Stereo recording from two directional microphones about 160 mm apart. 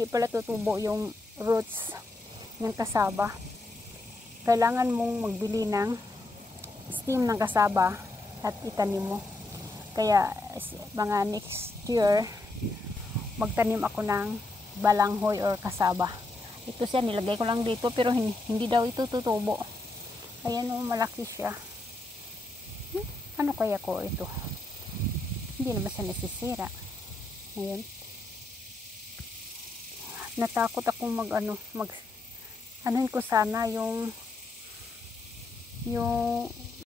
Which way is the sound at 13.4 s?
10° right (ahead or behind).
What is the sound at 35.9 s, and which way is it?
Speech, 10° right (ahead or behind).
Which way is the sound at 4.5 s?
20° right (ahead or behind).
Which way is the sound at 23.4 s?
10° right (ahead or behind).